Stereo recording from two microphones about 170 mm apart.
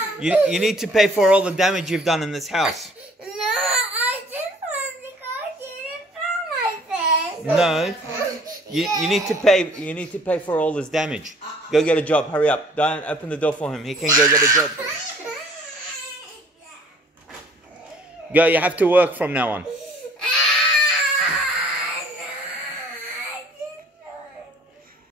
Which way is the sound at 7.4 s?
Centre (ahead or behind).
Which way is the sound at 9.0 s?
Centre (ahead or behind).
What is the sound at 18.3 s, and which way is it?
A man's voice, 10° right (ahead or behind).